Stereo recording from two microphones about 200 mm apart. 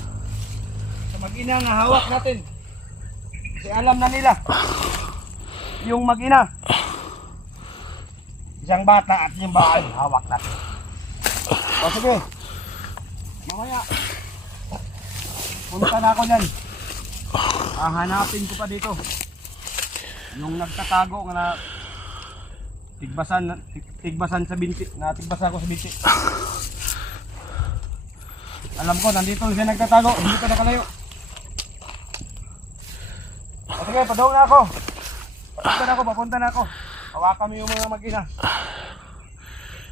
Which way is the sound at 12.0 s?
15° left (ahead or behind).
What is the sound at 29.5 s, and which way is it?
Speech, 5° right (ahead or behind).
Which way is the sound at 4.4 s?
20° left (ahead or behind).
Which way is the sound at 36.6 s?
5° left (ahead or behind).